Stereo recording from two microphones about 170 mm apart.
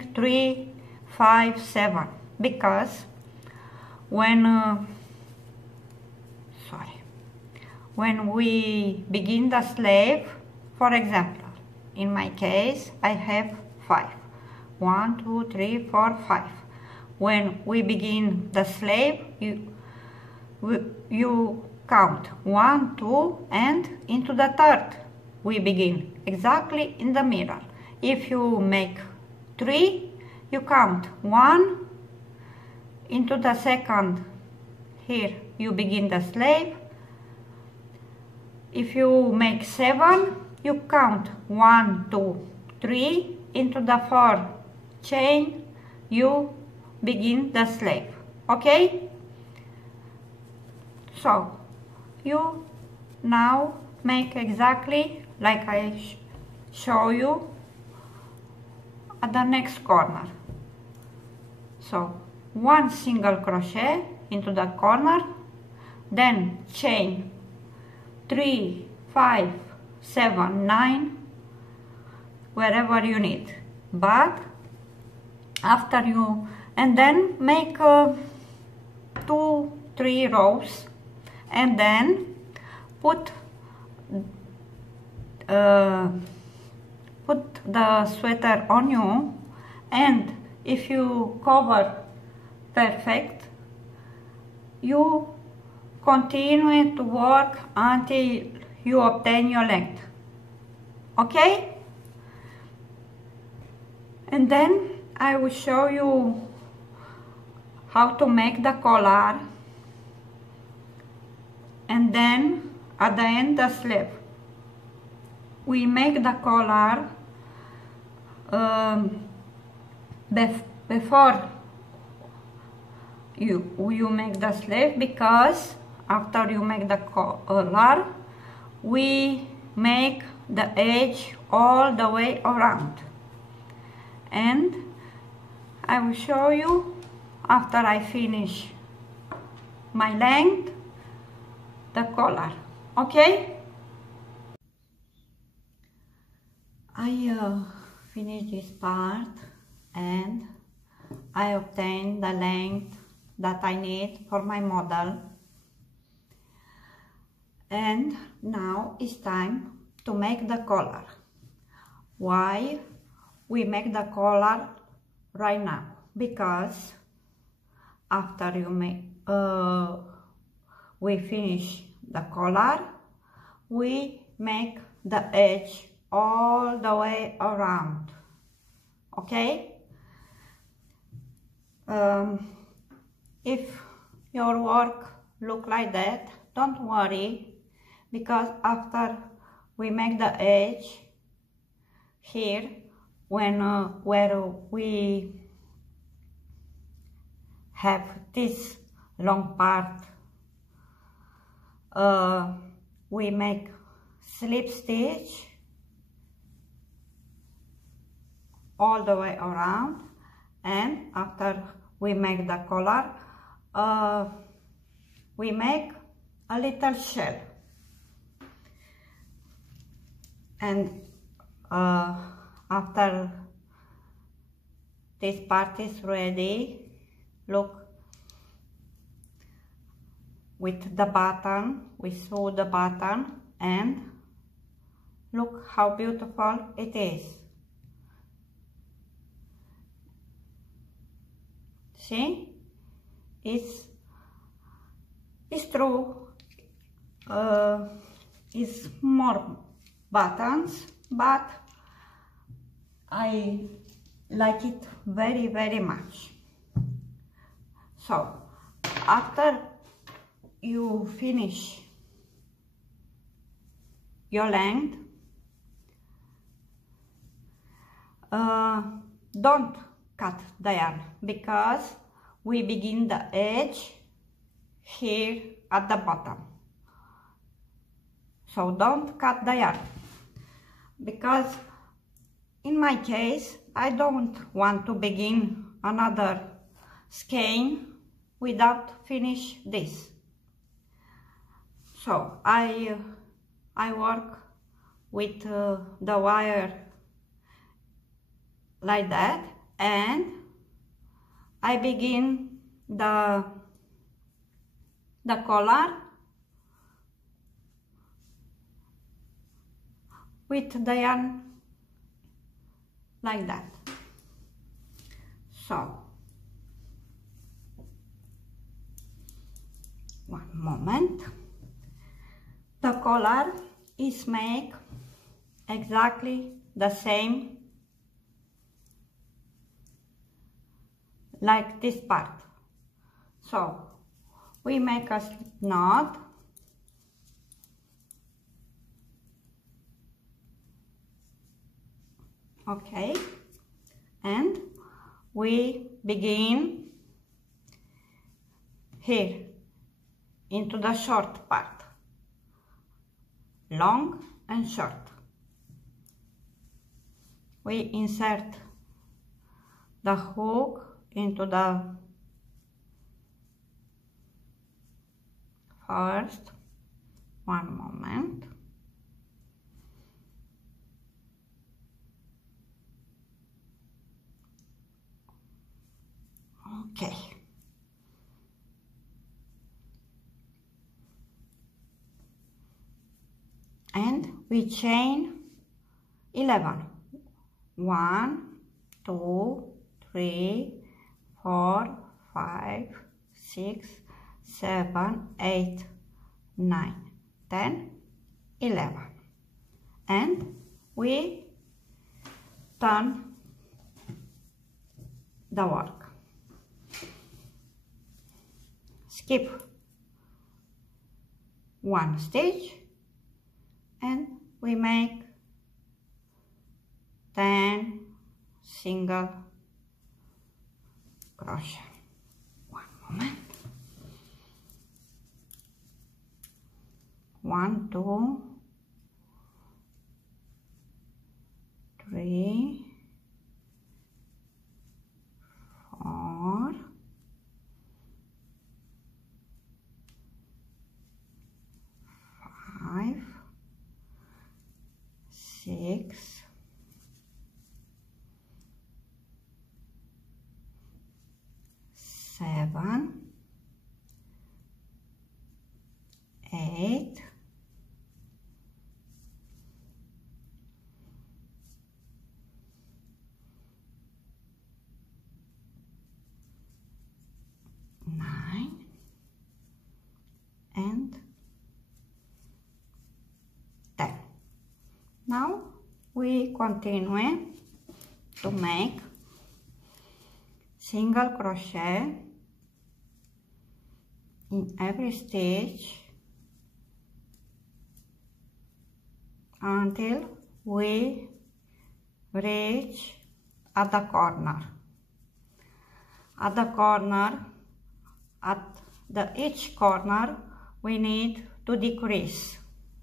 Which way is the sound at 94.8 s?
5° right (ahead or behind).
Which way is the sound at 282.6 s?
5° right (ahead or behind).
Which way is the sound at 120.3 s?
Centre (ahead or behind).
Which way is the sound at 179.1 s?
10° left (ahead or behind).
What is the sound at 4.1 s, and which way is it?
Speech, centre (ahead or behind).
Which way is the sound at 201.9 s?
10° left (ahead or behind).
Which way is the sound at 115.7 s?
5° left (ahead or behind).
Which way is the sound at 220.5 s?
Centre (ahead or behind).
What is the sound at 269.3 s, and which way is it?
A woman's voice, 10° left (ahead or behind).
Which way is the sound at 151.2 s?
5° left (ahead or behind).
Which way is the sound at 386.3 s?
5° left (ahead or behind).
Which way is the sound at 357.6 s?
5° left (ahead or behind).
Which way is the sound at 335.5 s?
5° left (ahead or behind).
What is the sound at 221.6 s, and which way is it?
Speech, 10° left (ahead or behind).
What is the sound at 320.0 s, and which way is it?
Speech, 5° left (ahead or behind).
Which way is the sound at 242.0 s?
10° left (ahead or behind).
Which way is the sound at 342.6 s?
5° left (ahead or behind).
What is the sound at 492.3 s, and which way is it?
Speech, 10° left (ahead or behind).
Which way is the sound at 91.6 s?
10° right (ahead or behind).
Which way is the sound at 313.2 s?
5° left (ahead or behind).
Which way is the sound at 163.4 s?
5° left (ahead or behind).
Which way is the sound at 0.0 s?
5° left (ahead or behind).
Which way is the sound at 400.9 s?
5° left (ahead or behind).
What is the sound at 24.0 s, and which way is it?
A woman's voice, centre (ahead or behind).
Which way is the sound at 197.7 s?
10° left (ahead or behind).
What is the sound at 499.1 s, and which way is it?
Speech, 5° left (ahead or behind).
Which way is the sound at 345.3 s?
5° left (ahead or behind).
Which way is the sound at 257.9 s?
5° left (ahead or behind).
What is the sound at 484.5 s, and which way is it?
Speech, 5° left (ahead or behind).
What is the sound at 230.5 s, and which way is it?
A woman's voice, 5° left (ahead or behind).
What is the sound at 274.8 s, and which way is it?
A woman's voice, 5° left (ahead or behind).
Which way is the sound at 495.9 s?
5° left (ahead or behind).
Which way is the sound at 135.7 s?
Centre (ahead or behind).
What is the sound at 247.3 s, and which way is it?
Speech, 15° left (ahead or behind).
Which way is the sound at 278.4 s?
10° left (ahead or behind).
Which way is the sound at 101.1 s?
Centre (ahead or behind).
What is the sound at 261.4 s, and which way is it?
Speech, centre (ahead or behind).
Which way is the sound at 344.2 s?
5° left (ahead or behind).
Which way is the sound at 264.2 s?
5° left (ahead or behind).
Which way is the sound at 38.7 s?
Centre (ahead or behind).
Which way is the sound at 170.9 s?
10° left (ahead or behind).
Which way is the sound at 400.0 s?
5° left (ahead or behind).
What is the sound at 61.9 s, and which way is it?
A woman's voice, centre (ahead or behind).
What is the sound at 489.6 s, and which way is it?
Speech, 10° left (ahead or behind).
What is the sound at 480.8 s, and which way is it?
Speech, 10° left (ahead or behind).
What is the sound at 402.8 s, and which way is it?
Speech, 5° left (ahead or behind).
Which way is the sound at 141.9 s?
5° left (ahead or behind).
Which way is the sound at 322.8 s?
10° left (ahead or behind).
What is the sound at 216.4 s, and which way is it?
A woman's voice, 10° left (ahead or behind).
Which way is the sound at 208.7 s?
5° left (ahead or behind).